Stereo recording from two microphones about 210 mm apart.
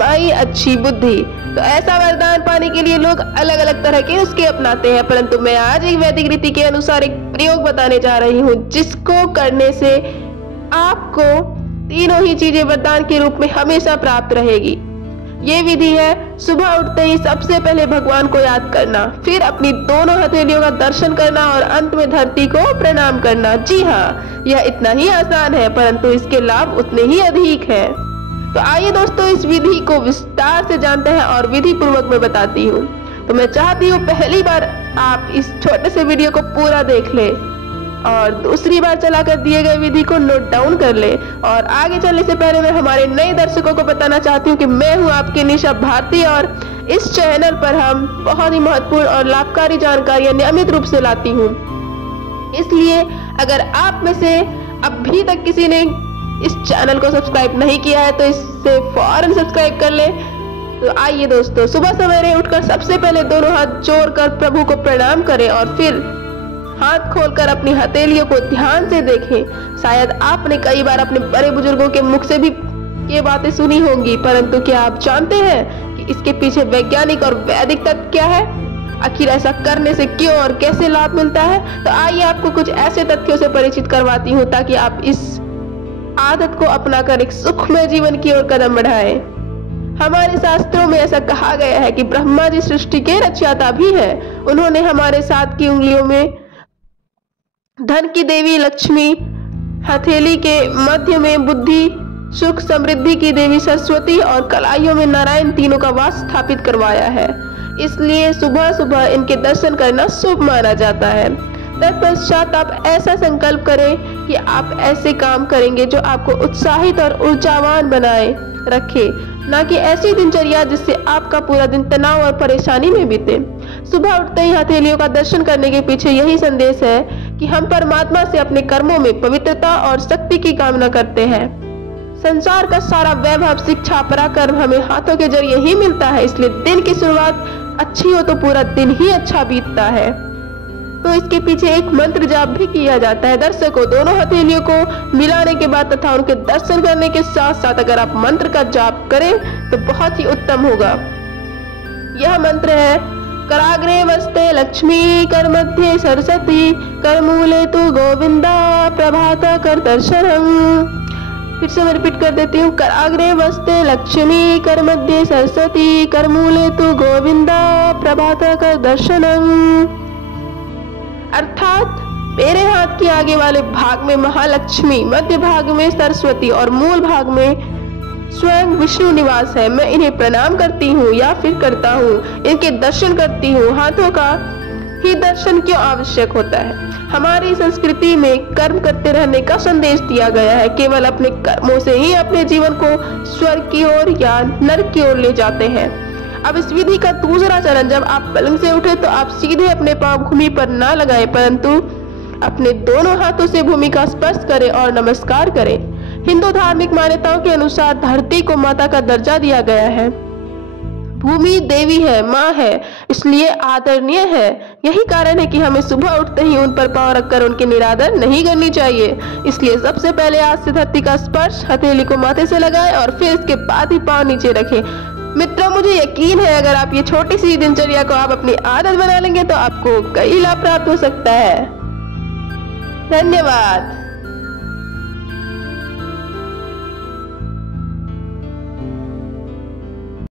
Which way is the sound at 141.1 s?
45° right (ahead or behind).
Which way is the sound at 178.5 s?
45° right (ahead or behind).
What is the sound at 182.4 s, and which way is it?
A woman's voice, 45° right (ahead or behind).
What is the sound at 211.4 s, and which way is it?
A woman's voice, 45° right (ahead or behind).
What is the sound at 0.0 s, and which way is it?
A woman's voice, 40° right (ahead or behind).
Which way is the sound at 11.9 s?
40° right (ahead or behind).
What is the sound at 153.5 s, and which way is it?
Music, 40° right (ahead or behind).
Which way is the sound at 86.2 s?
40° right (ahead or behind).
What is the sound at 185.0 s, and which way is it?
A woman's voice, 45° right (ahead or behind).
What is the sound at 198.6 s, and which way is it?
A woman's voice, 50° right (ahead or behind).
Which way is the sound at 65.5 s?
40° right (ahead or behind).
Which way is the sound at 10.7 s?
45° right (ahead or behind).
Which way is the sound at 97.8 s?
50° right (ahead or behind).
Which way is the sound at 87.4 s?
45° right (ahead or behind).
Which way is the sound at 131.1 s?
45° right (ahead or behind).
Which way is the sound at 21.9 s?
40° right (ahead or behind).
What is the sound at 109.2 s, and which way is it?
A woman's voice, 40° right (ahead or behind).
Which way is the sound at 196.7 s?
45° right (ahead or behind).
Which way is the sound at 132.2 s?
45° right (ahead or behind).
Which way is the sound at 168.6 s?
50° right (ahead or behind).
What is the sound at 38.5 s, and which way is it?
A woman's voice, 45° right (ahead or behind).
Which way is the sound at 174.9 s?
45° right (ahead or behind).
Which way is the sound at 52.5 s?
40° right (ahead or behind).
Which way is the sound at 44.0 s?
45° right (ahead or behind).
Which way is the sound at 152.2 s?
40° right (ahead or behind).